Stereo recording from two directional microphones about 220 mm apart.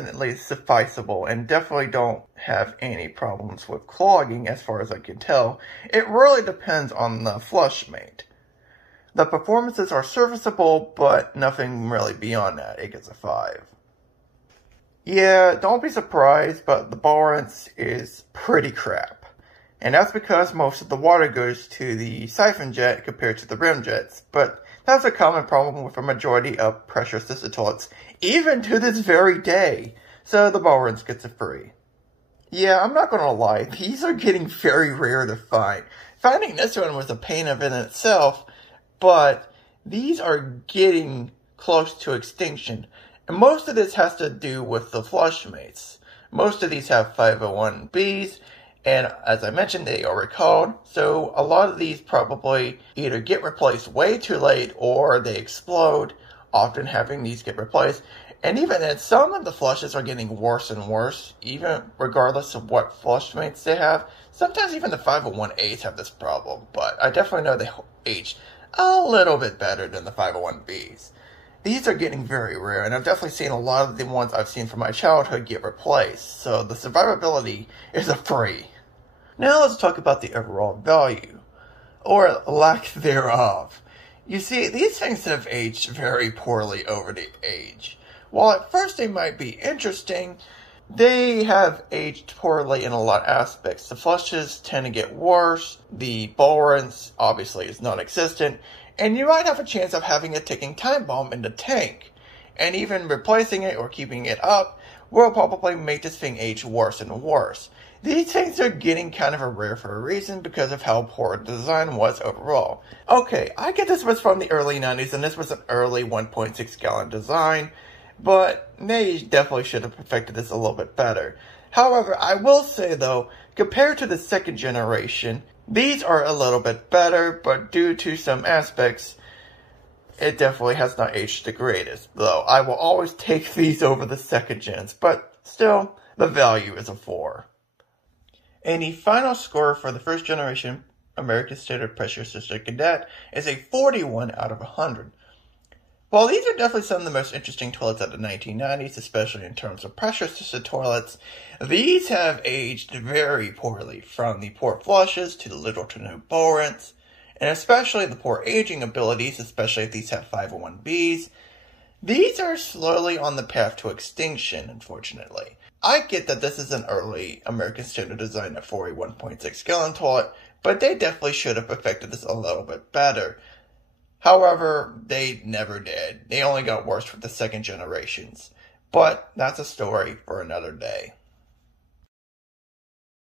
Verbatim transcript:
definitely sufficeable and definitely don't have any problems with clogging as far as I can tell. It really depends on the flush mate. The performances are serviceable, but nothing really beyond that. It gets a five. Yeah, don't be surprised, but the ball rinse is pretty crap. And that's because most of the water goes to the siphon jet compared to the rim jets. But that's a common problem with a majority of pressure-assisted toilets, even to this very day. So the ball rinse gets a free. Yeah, I'm not gonna lie, these are getting very rare to find. Finding this one was a pain in itself, but these are getting close to extinction. And most of this has to do with the flush mates. Most of these have five oh one B's, and as I mentioned, they are recalled. So a lot of these probably either get replaced way too late or they explode, often having these get replaced. And even then, some of the flushes are getting worse and worse, even regardless of what flush mates they have. Sometimes even the five oh one A's have this problem, but I definitely know they age a little bit better than the five oh one B's. These are getting very rare, and I've definitely seen a lot of the ones I've seen from my childhood get replaced, so the survivability is a free. Now let's talk about the overall value, or lack thereof. You see, these things have aged very poorly over the age. While at first they might be interesting, they have aged poorly in a lot of aspects. The flushes tend to get worse, the ball rinse obviously is non-existent, and you might have a chance of having a ticking time bomb in the tank. And even replacing it or keeping it up will probably make this thing age worse and worse. These things are getting kind of a rare for a reason because of how poor the design was overall. Okay, I get this was from the early nineties and this was an early one point six gallon design, but they definitely should have perfected this a little bit better. However, I will say though, compared to the second generation, these are a little bit better, but due to some aspects, it definitely has not aged the greatest. Though, I will always take these over the second gens, but still, the value is a four. And the final score for the first generation American Standard Pressure Assisted Cadet is a forty-one out of one hundred. While these are definitely some of the most interesting toilets of the nineteen nineties, especially in terms of pressure-assisted toilets, these have aged very poorly, from the poor flushes to the little to no ball rinse, and especially the poor aging abilities, especially if these have five oh one B's. These are slowly on the path to extinction, unfortunately. I get that this is an early American Standard design for a one point six gallon toilet, but they definitely should have perfected this a little bit better. However, they never did. They only got worse with the second generations. But that's a story for another day.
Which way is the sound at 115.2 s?
5° left (ahead or behind).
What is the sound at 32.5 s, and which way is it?
Speech, 15° left (ahead or behind).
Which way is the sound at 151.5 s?
40° left (ahead or behind).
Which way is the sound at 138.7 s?
Centre (ahead or behind).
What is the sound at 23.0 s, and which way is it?
Speech, 5° right (ahead or behind).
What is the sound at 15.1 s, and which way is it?
Speech, 5° right (ahead or behind).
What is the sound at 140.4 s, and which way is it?
Speech, centre (ahead or behind).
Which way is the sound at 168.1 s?
Centre (ahead or behind).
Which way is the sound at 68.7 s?
Centre (ahead or behind).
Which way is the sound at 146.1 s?
Centre (ahead or behind).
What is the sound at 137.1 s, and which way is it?
Speech, 5° left (ahead or behind).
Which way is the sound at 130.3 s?
5° left (ahead or behind).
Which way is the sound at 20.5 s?
5° right (ahead or behind).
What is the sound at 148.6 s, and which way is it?
Speech, 40° left (ahead or behind).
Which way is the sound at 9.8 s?
5° right (ahead or behind).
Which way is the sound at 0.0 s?
10° left (ahead or behind).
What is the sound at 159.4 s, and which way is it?
Speech, 10° left (ahead or behind).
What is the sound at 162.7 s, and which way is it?
Speech, centre (ahead or behind).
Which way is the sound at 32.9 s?
Centre (ahead or behind).